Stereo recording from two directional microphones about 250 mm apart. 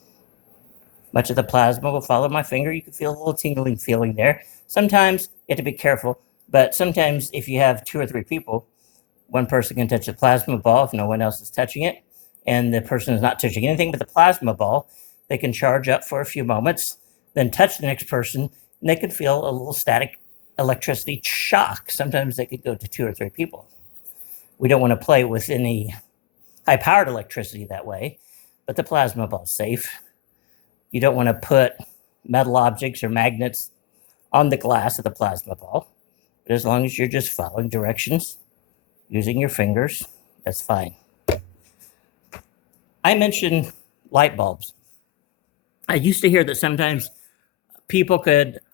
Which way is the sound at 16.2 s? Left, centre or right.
Left.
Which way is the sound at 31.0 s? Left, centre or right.
Left.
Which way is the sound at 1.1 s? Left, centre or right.
Left.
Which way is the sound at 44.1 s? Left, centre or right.
Left.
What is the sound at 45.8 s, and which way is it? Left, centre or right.
Speech, centre.